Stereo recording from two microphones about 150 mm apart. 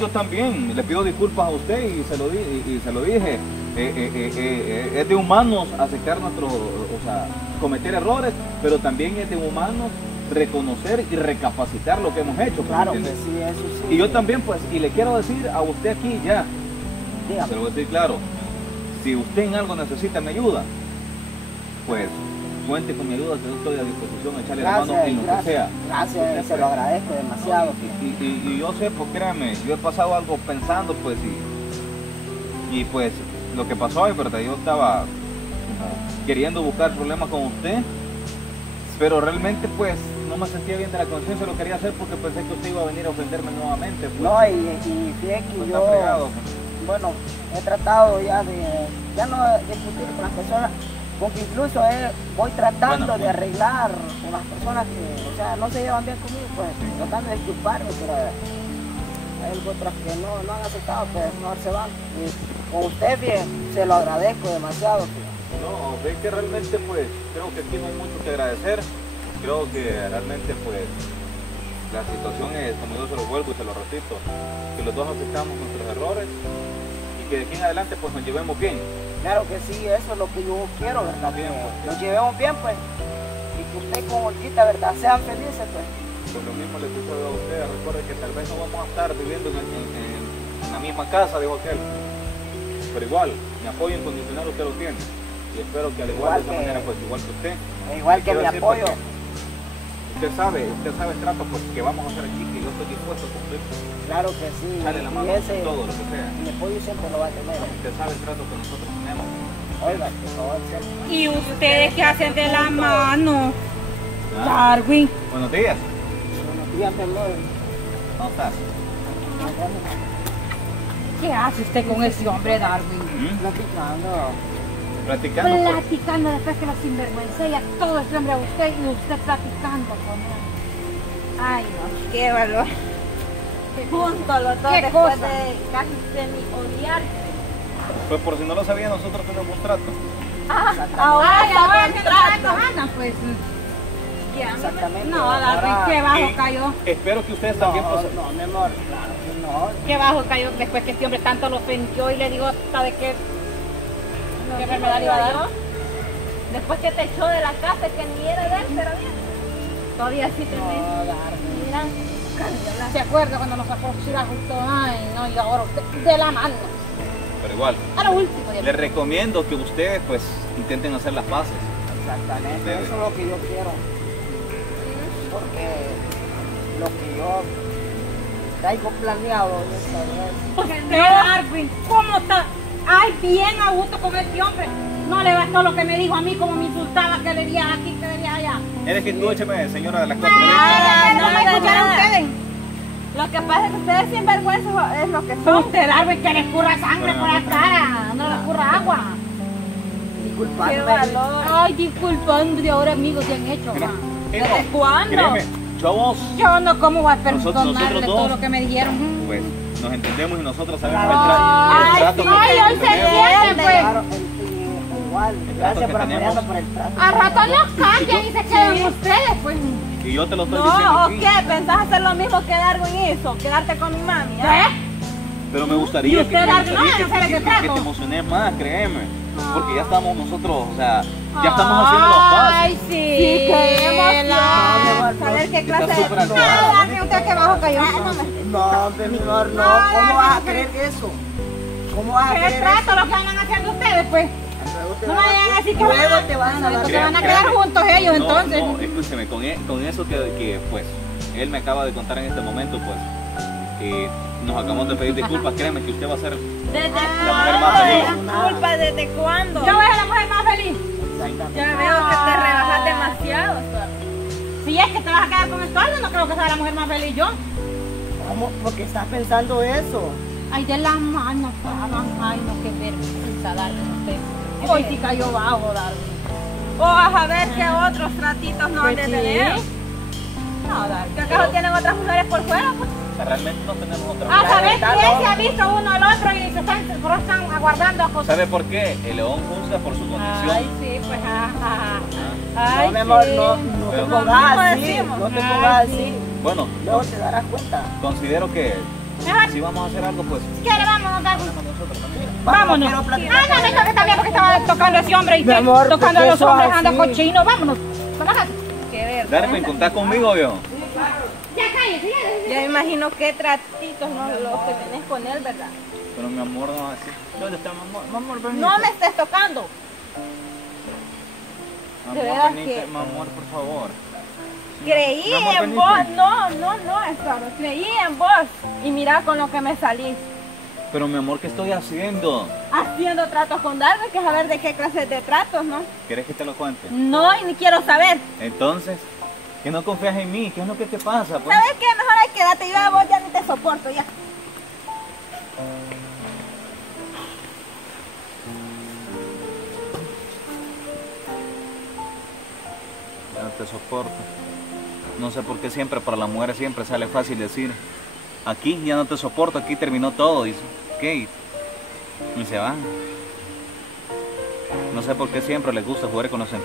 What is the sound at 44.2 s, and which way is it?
Speech, 5° right (ahead or behind).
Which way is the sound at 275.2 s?
Centre (ahead or behind).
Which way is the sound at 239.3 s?
15° right (ahead or behind).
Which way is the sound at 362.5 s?
5° right (ahead or behind).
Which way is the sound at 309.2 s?
Centre (ahead or behind).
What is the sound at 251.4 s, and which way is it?
Speech, 5° right (ahead or behind).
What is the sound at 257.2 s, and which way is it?
Speech, 5° right (ahead or behind).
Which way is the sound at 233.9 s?
20° right (ahead or behind).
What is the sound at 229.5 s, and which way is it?
Speech, centre (ahead or behind).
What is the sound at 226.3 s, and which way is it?
Speech, 15° right (ahead or behind).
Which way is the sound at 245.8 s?
20° right (ahead or behind).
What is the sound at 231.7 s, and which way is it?
Speech, 15° right (ahead or behind).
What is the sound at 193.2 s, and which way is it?
Speech, 10° left (ahead or behind).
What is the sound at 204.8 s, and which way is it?
Speech, 10° left (ahead or behind).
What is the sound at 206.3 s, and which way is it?
Speech, 20° right (ahead or behind).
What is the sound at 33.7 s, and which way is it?
Speech, 5° left (ahead or behind).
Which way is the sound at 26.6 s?
5° right (ahead or behind).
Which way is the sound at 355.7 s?
Centre (ahead or behind).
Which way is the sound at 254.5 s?
5° right (ahead or behind).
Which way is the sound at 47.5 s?
5° right (ahead or behind).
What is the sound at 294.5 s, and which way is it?
Speech, 5° left (ahead or behind).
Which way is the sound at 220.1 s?
5° left (ahead or behind).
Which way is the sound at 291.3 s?
15° right (ahead or behind).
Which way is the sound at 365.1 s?
5° right (ahead or behind).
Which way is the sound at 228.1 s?
5° left (ahead or behind).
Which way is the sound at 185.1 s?
10° right (ahead or behind).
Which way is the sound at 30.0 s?
5° left (ahead or behind).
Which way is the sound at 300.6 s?
15° right (ahead or behind).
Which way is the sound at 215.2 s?
Centre (ahead or behind).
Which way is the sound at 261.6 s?
10° right (ahead or behind).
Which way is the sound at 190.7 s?
5° left (ahead or behind).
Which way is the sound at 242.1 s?
20° right (ahead or behind).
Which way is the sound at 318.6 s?
25° right (ahead or behind).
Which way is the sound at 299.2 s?
15° right (ahead or behind).